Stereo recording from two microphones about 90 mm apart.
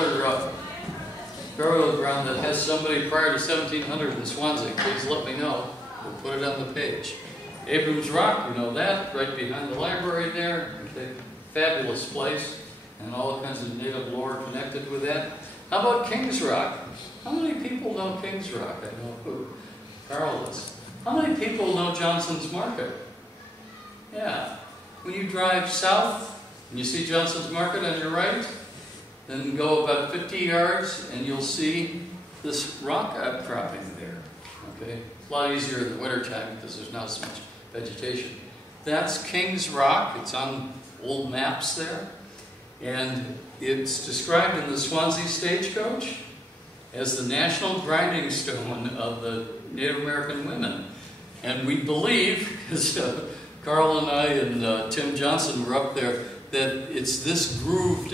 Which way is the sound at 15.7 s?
15° left (ahead or behind).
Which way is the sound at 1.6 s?
20° left (ahead or behind).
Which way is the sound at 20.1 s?
5° left (ahead or behind).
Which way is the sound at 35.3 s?
5° left (ahead or behind).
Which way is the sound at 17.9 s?
5° left (ahead or behind).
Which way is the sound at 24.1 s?
5° left (ahead or behind).